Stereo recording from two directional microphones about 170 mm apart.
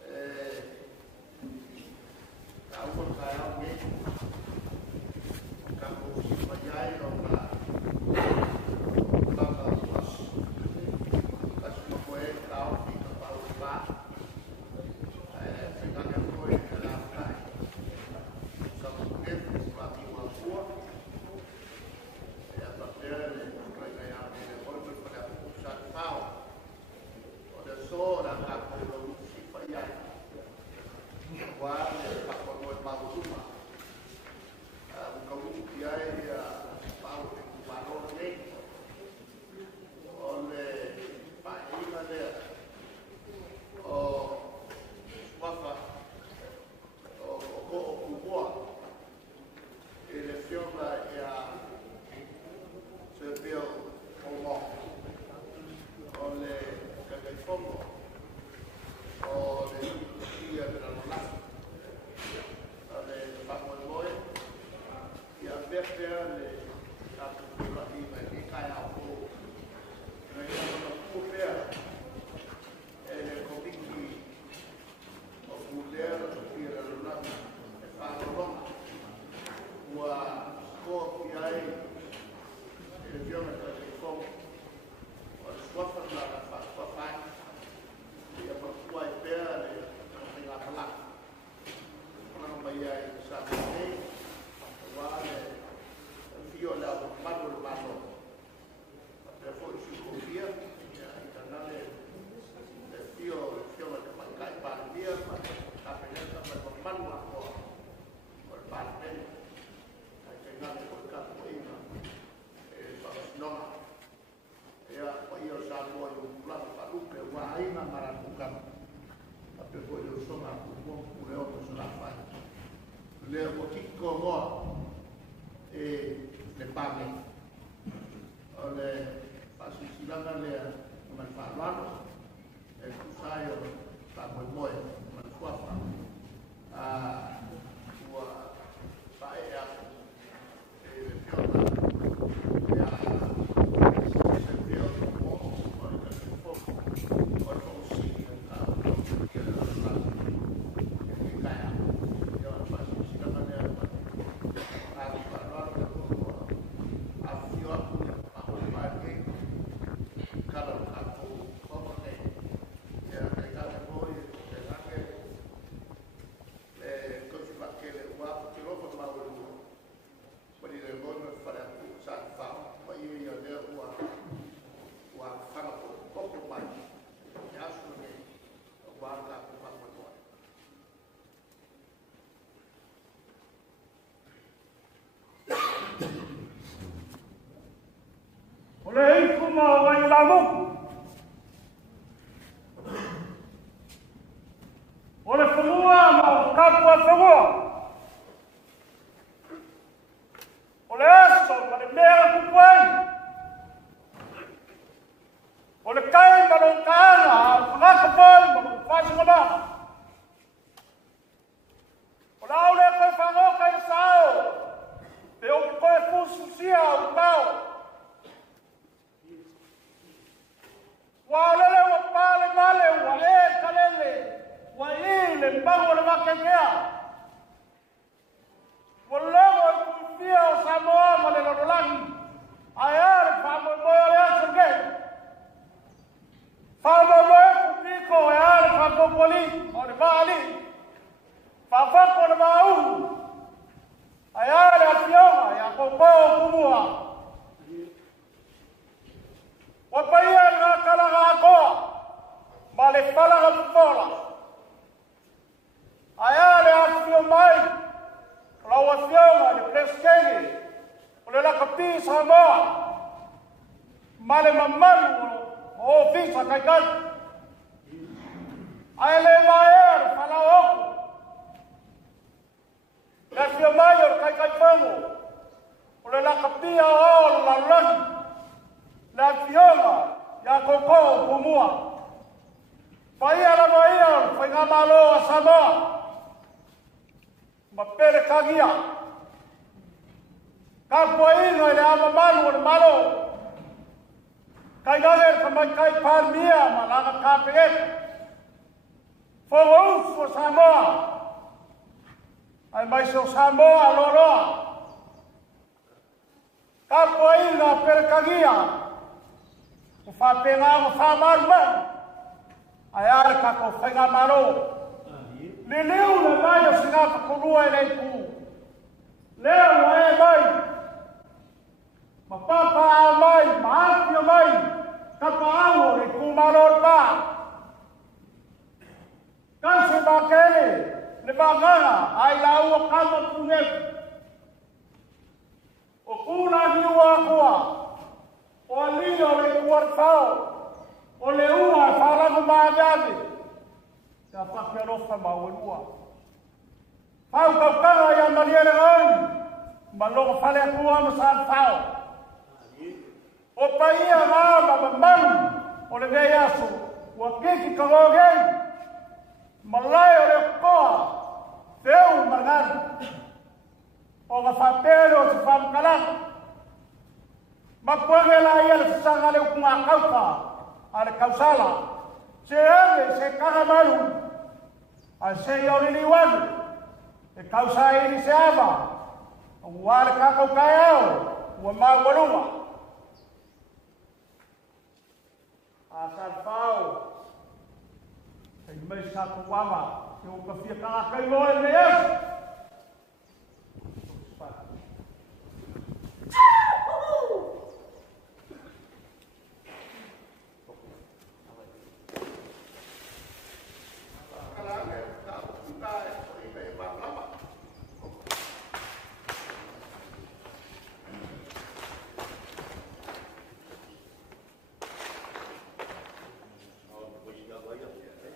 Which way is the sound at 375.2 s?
10° left (ahead or behind).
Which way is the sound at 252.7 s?
10° left (ahead or behind).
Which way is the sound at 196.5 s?
10° left (ahead or behind).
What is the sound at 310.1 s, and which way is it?
A man's voice, 10° left (ahead or behind).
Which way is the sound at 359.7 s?
10° left (ahead or behind).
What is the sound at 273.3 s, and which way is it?
A man's voice, 10° left (ahead or behind).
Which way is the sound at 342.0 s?
10° left (ahead or behind).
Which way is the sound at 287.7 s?
10° left (ahead or behind).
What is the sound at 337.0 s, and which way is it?
A man's voice, 10° left (ahead or behind).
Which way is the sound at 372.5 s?
10° left (ahead or behind).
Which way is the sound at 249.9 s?
10° left (ahead or behind).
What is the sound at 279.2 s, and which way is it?
A man's voice, 10° left (ahead or behind).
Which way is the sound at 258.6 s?
10° left (ahead or behind).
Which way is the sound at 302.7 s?
10° left (ahead or behind).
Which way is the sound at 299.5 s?
10° left (ahead or behind).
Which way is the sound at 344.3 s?
10° left (ahead or behind).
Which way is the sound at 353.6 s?
10° left (ahead or behind).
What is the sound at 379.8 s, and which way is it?
A man's voice, 10° left (ahead or behind).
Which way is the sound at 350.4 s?
10° left (ahead or behind).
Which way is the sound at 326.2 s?
10° left (ahead or behind).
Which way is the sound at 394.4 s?
15° left (ahead or behind).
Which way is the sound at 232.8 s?
10° left (ahead or behind).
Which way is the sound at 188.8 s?
10° left (ahead or behind).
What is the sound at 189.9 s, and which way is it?
A man's voice, 10° left (ahead or behind).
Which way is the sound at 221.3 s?
10° left (ahead or behind).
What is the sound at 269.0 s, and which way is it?
A man's voice, 10° left (ahead or behind).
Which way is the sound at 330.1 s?
10° left (ahead or behind).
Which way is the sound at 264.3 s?
10° left (ahead or behind).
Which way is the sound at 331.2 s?
10° left (ahead or behind).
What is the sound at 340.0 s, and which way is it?
A man's voice, 10° left (ahead or behind).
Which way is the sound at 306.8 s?
10° left (ahead or behind).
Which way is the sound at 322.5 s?
10° left (ahead or behind).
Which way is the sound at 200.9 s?
10° left (ahead or behind).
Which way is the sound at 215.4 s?
10° left (ahead or behind).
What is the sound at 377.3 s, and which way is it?
A man's voice, 10° left (ahead or behind).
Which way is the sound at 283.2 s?
10° left (ahead or behind).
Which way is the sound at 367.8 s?
10° left (ahead or behind).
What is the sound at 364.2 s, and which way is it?
A man's voice, 10° left (ahead or behind).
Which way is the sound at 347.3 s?
10° left (ahead or behind).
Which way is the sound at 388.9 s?
15° left (ahead or behind).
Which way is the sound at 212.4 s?
10° left (ahead or behind).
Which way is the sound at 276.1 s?
10° left (ahead or behind).